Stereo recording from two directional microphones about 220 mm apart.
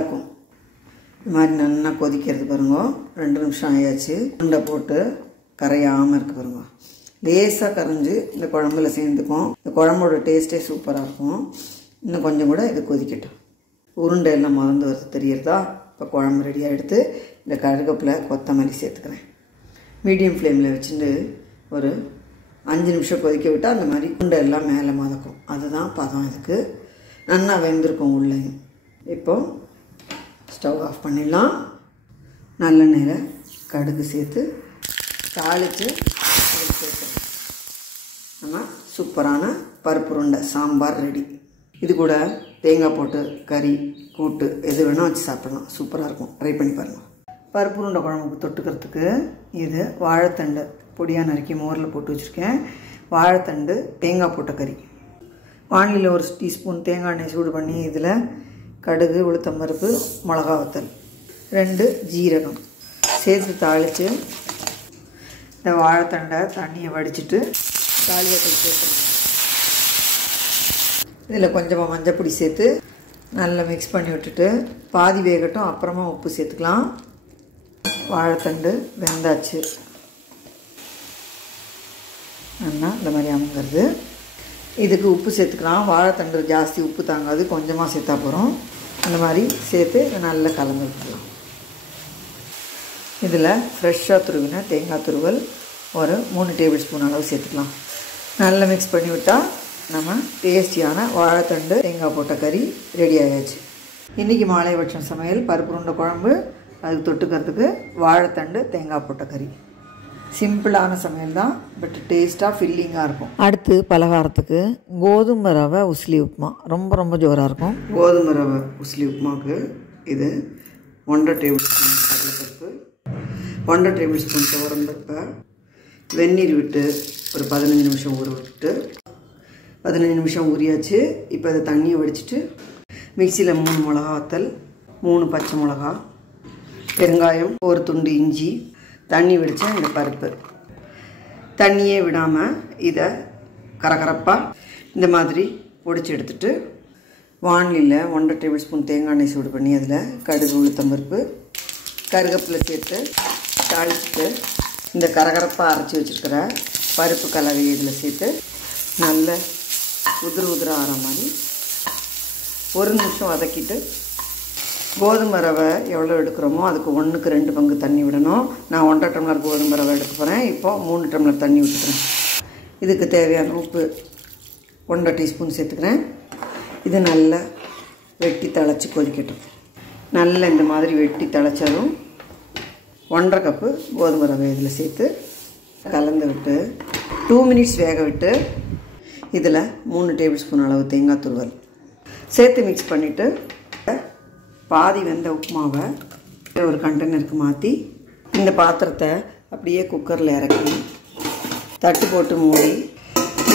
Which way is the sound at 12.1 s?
15° left (ahead or behind).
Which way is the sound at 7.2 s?
15° left (ahead or behind).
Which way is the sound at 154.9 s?
20° left (ahead or behind).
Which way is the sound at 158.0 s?
5° left (ahead or behind).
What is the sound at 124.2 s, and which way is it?
Speech, 40° right (ahead or behind).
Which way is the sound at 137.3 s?
Centre (ahead or behind).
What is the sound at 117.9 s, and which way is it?
Speech, 5° right (ahead or behind).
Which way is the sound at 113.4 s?
25° left (ahead or behind).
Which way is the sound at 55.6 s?
5° left (ahead or behind).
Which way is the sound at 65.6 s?
10° left (ahead or behind).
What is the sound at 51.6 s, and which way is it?
Speech, 10° left (ahead or behind).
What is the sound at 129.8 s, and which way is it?
Speech, 5° left (ahead or behind).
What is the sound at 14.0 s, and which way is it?
Speech, 20° left (ahead or behind).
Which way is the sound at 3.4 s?
20° left (ahead or behind).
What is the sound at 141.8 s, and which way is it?
A woman's voice, 5° left (ahead or behind).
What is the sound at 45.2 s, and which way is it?
Speech, 15° left (ahead or behind).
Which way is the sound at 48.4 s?
10° left (ahead or behind).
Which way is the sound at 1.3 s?
15° left (ahead or behind).